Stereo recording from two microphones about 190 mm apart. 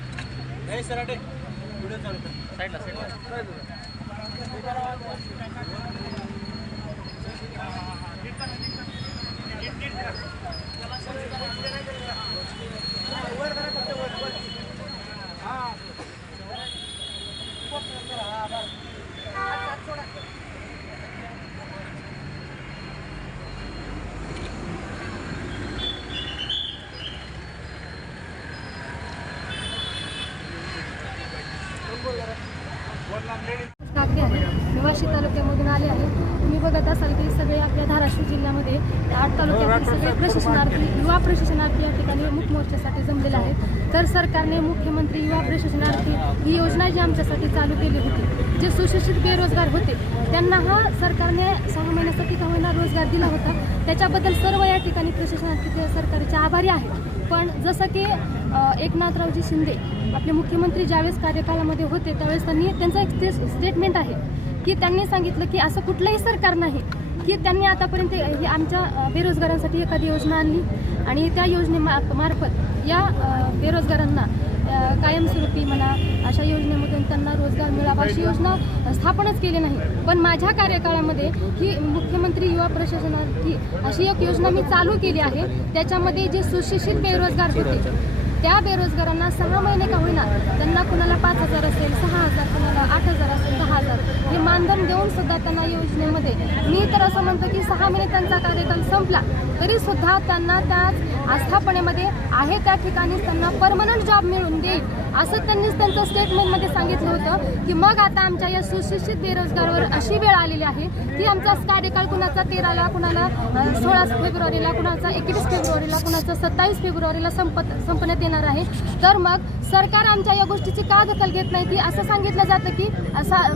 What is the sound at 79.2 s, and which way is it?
A woman's voice, 30° right (ahead or behind).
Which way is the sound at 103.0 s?
15° right (ahead or behind).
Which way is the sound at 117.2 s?
20° right (ahead or behind).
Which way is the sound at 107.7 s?
15° right (ahead or behind).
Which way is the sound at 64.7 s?
10° right (ahead or behind).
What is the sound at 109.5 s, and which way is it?
Speech, 15° right (ahead or behind).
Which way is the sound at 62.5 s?
10° right (ahead or behind).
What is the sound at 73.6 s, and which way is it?
Speech, 10° right (ahead or behind).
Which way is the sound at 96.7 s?
15° right (ahead or behind).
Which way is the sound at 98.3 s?
15° right (ahead or behind).